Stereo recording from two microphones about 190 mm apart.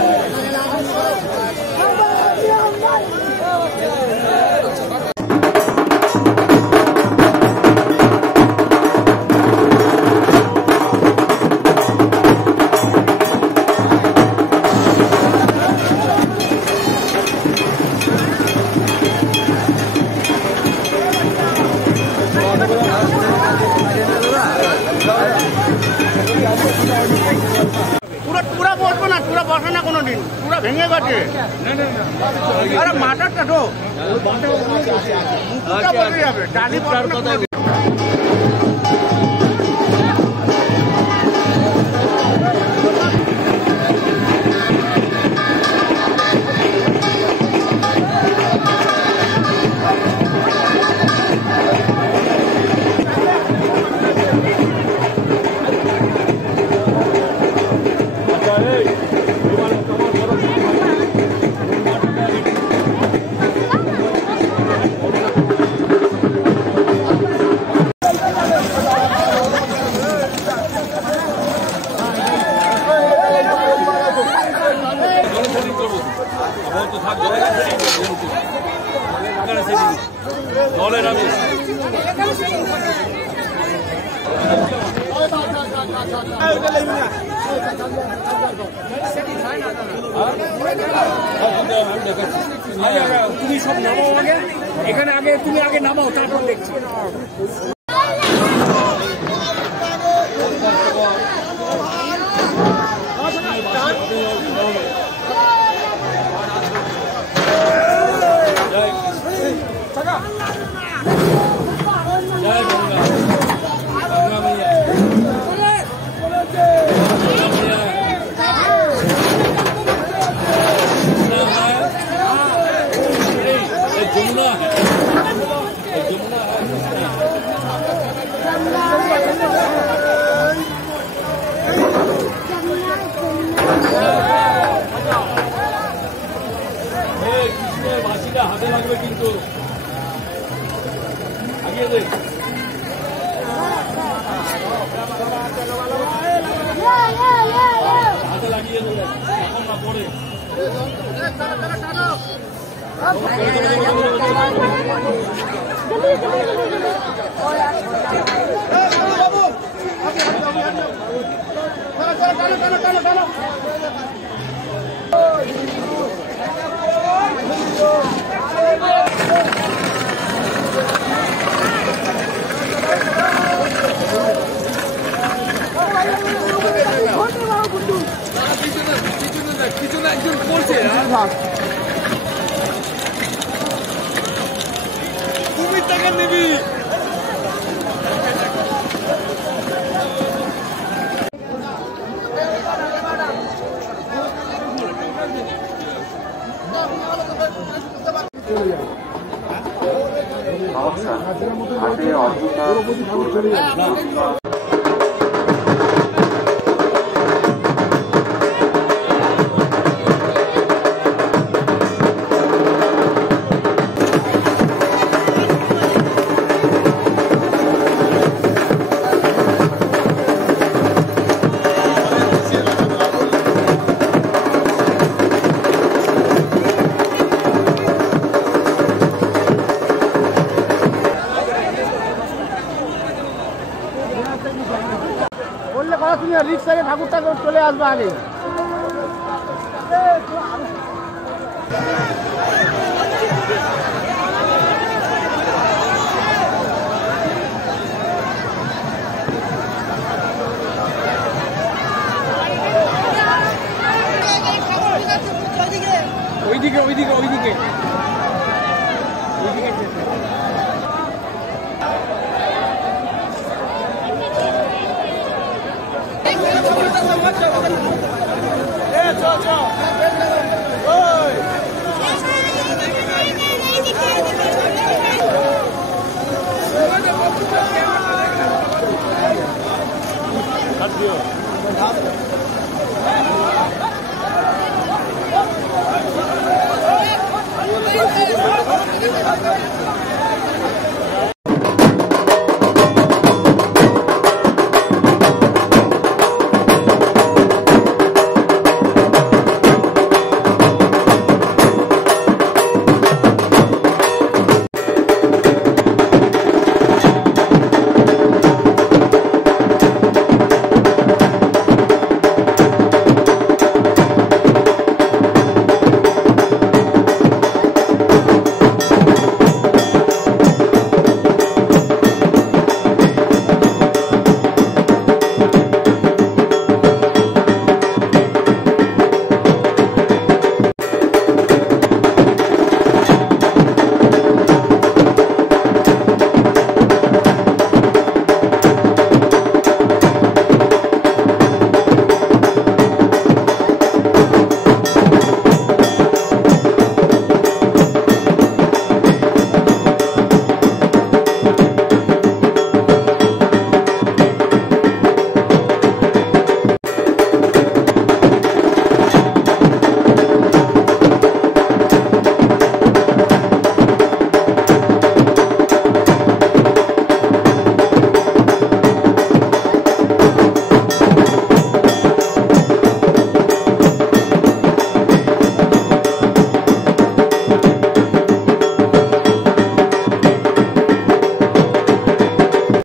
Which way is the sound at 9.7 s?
Centre (ahead or behind).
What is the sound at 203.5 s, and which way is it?
Speech, 45° left (ahead or behind).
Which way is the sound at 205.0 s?
20° right (ahead or behind).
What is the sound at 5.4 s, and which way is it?
Wood block, centre (ahead or behind).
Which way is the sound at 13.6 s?
Centre (ahead or behind).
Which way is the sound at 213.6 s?
5° right (ahead or behind).